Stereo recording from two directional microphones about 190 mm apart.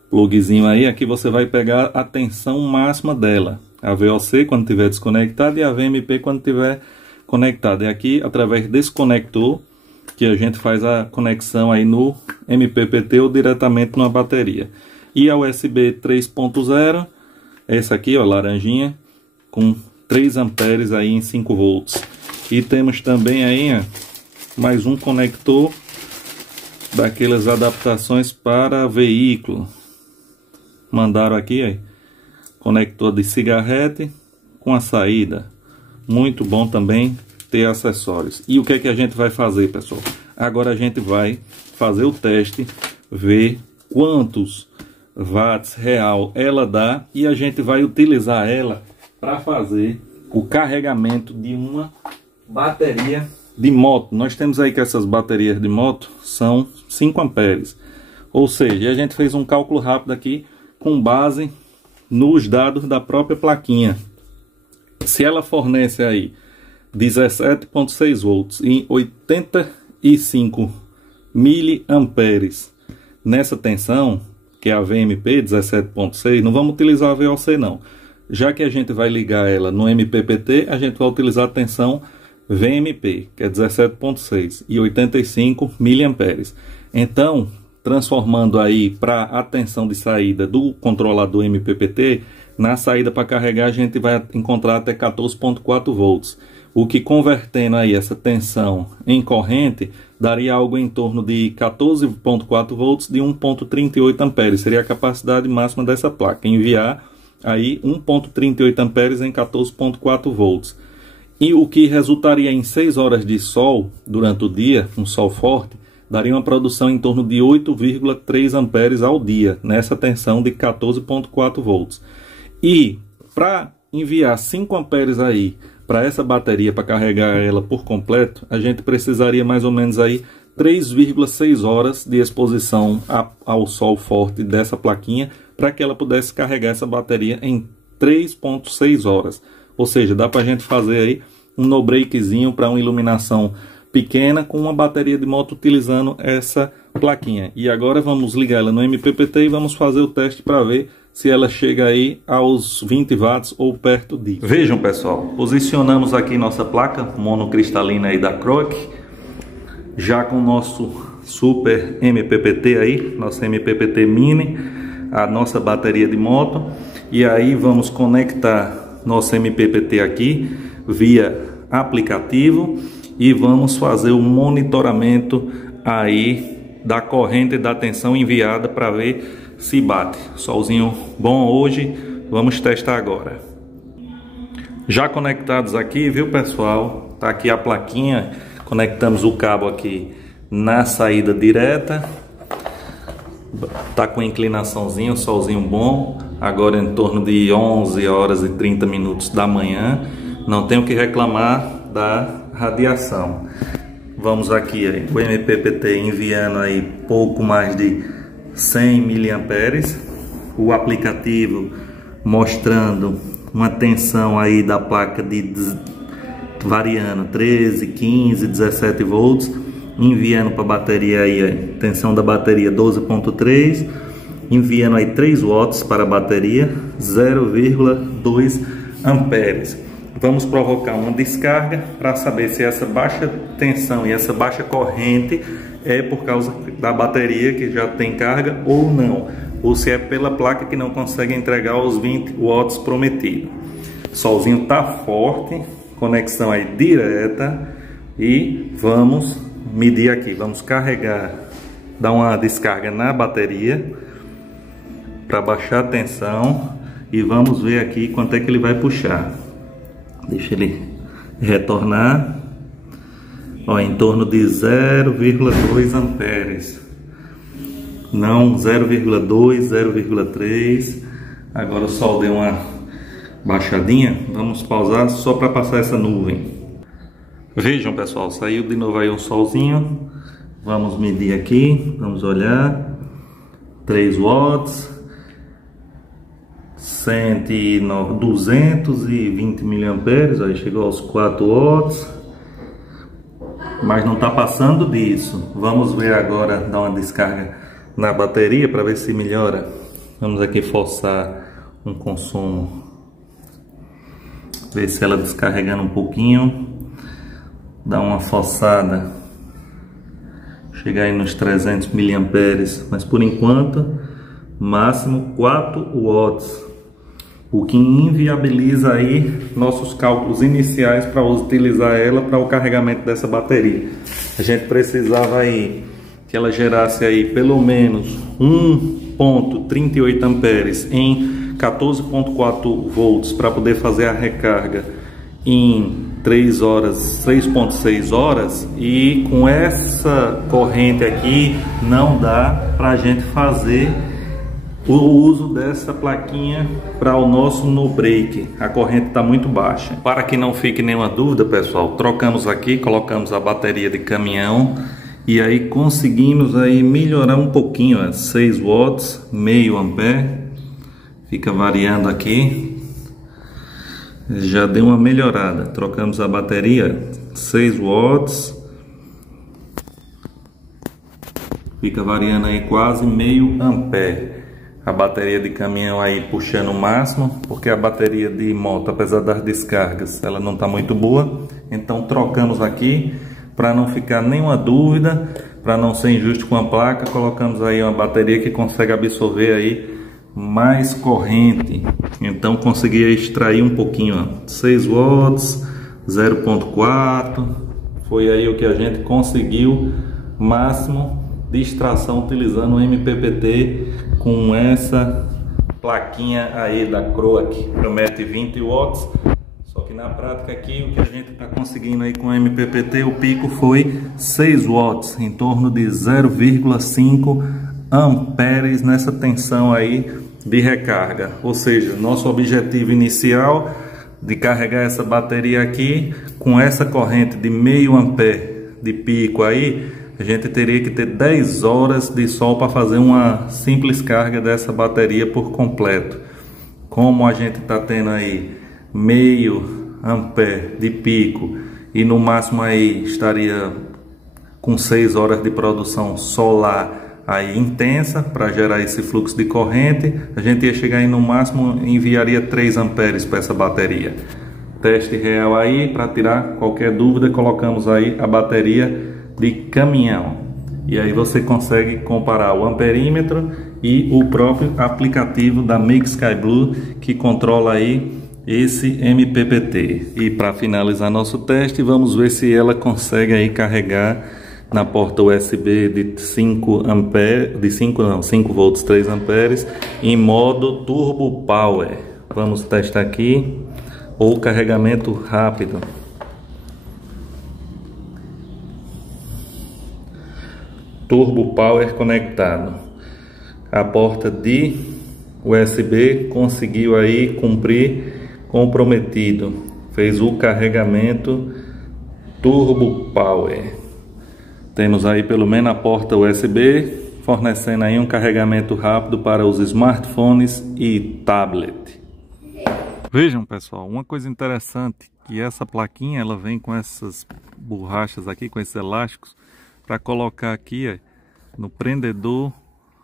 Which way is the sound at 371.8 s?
15° right (ahead or behind).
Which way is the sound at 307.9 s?
10° right (ahead or behind).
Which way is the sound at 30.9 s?
35° right (ahead or behind).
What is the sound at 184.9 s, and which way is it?
Speech, 5° left (ahead or behind).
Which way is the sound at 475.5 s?
5° right (ahead or behind).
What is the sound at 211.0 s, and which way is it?
Speech, 5° right (ahead or behind).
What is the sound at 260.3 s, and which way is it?
A man's voice, 10° right (ahead or behind).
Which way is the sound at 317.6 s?
10° right (ahead or behind).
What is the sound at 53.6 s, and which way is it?
Speech, 40° right (ahead or behind).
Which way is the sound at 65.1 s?
30° right (ahead or behind).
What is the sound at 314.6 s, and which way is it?
A man's voice, 5° right (ahead or behind).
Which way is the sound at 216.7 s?
5° right (ahead or behind).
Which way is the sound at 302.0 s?
10° right (ahead or behind).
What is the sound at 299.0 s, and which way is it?
Speech, 20° right (ahead or behind).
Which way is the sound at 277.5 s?
Centre (ahead or behind).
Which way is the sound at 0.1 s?
30° right (ahead or behind).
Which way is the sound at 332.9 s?
5° left (ahead or behind).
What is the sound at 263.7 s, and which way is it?
Mantra, 5° right (ahead or behind).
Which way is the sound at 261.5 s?
5° right (ahead or behind).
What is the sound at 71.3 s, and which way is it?
Speech, 30° right (ahead or behind).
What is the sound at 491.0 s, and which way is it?
Speech, 5° right (ahead or behind).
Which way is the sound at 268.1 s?
10° right (ahead or behind).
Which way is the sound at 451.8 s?
10° right (ahead or behind).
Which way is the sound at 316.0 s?
5° right (ahead or behind).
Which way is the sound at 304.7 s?
10° right (ahead or behind).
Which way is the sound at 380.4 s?
15° right (ahead or behind).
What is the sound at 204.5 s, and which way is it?
Speech, 10° right (ahead or behind).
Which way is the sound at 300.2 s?
30° right (ahead or behind).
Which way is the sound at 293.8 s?
10° right (ahead or behind).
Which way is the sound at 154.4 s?
Centre (ahead or behind).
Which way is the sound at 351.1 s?
15° right (ahead or behind).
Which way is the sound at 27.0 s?
35° right (ahead or behind).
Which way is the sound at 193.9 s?
Centre (ahead or behind).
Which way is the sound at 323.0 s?
5° left (ahead or behind).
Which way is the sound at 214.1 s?
5° right (ahead or behind).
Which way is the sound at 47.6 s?
35° right (ahead or behind).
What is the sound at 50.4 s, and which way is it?
Speech, 25° right (ahead or behind).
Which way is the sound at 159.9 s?
5° right (ahead or behind).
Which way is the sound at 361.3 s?
Centre (ahead or behind).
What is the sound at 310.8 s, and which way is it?
A man's voice, 5° right (ahead or behind).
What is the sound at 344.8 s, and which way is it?
A man's voice, 10° right (ahead or behind).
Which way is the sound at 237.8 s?
5° right (ahead or behind).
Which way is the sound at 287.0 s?
10° right (ahead or behind).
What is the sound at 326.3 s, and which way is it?
A man's voice, 5° right (ahead or behind).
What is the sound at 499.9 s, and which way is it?
A man's voice, 5° right (ahead or behind).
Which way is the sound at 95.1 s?
25° right (ahead or behind).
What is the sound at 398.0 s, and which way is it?
Speech, 20° right (ahead or behind).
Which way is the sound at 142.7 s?
25° right (ahead or behind).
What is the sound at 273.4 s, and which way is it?
Mantra, 5° right (ahead or behind).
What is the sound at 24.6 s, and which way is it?
Speech, 40° right (ahead or behind).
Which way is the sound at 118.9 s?
30° right (ahead or behind).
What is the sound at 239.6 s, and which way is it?
A man's voice, 5° right (ahead or behind).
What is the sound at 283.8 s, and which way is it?
Speech, 10° right (ahead or behind).